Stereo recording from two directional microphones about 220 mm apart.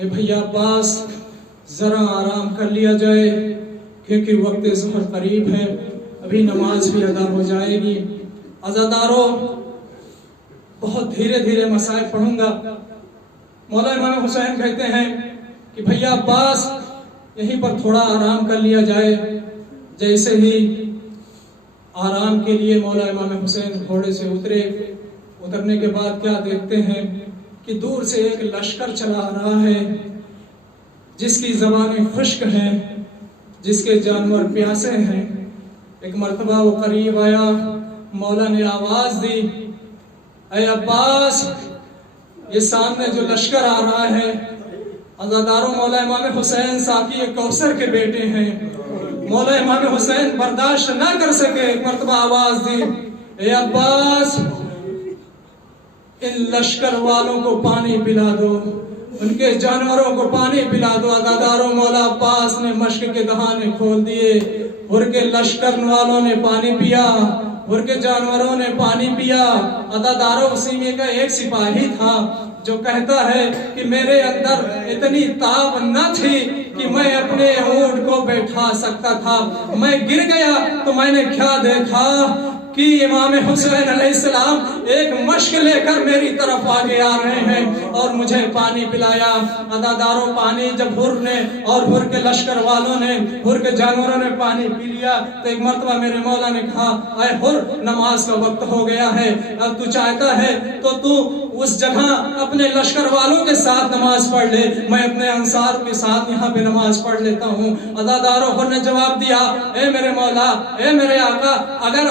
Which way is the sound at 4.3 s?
50° right (ahead or behind).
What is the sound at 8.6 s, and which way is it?
A man's voice, 50° right (ahead or behind).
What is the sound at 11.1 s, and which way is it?
A man's voice, 50° right (ahead or behind).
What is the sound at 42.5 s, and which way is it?
A man's voice, 50° right (ahead or behind).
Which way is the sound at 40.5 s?
50° right (ahead or behind).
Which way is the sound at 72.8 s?
50° right (ahead or behind).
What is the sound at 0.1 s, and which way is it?
A man's voice, 50° right (ahead or behind).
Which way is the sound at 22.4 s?
50° right (ahead or behind).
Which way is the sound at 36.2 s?
50° right (ahead or behind).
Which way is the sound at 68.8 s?
50° right (ahead or behind).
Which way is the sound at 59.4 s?
50° right (ahead or behind).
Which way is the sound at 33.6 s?
50° right (ahead or behind).